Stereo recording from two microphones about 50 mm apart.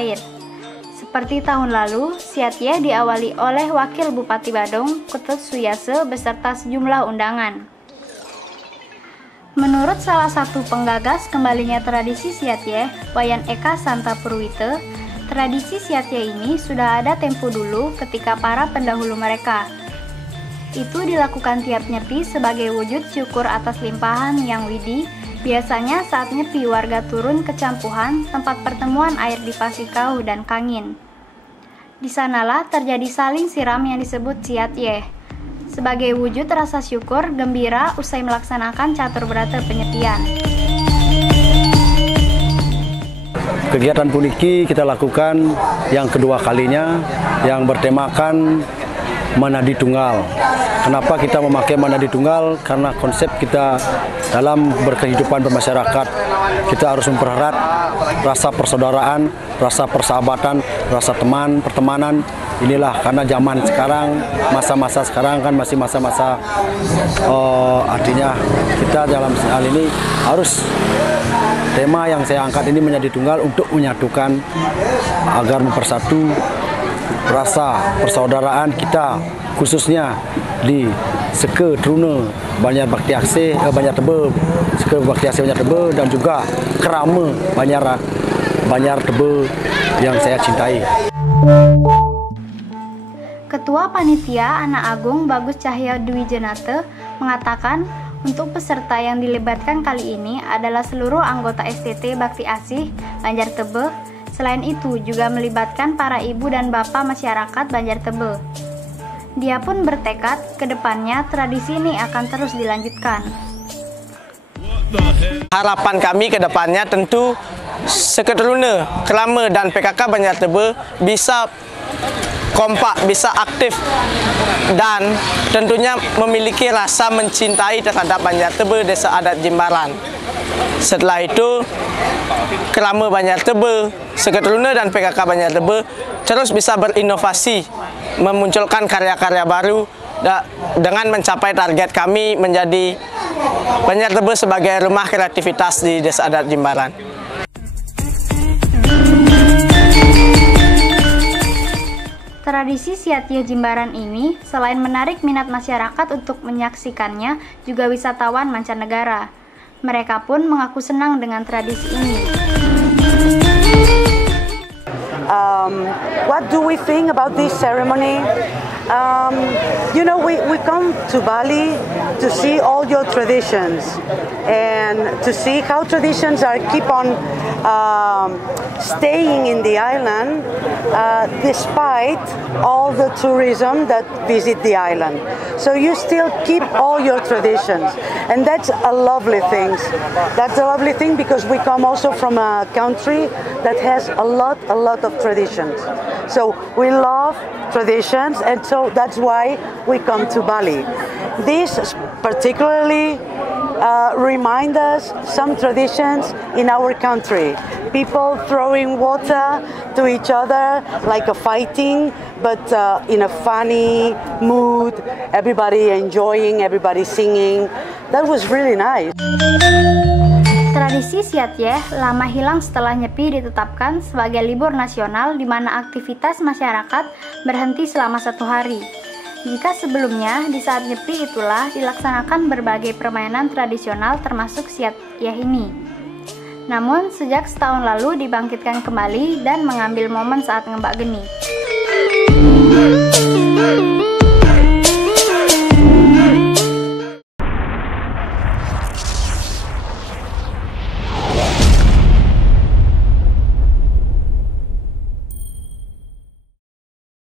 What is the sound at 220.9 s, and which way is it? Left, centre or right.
A woman's voice, right.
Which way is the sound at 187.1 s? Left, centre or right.
Centre.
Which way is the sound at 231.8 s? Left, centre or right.
Right.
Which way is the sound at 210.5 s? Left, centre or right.
Centre.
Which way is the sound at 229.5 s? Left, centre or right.
Centre.